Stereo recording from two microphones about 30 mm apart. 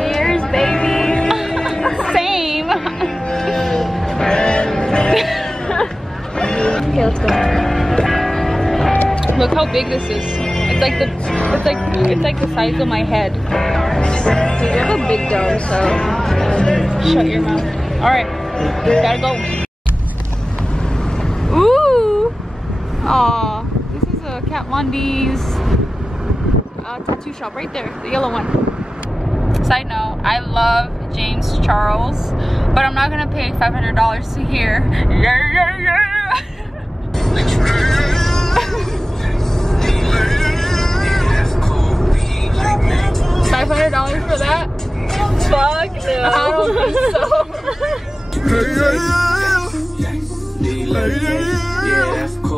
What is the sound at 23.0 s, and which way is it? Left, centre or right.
Speech, centre.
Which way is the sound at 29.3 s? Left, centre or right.
Centre.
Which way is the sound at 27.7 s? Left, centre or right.
Left.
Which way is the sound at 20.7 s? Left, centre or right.
Left.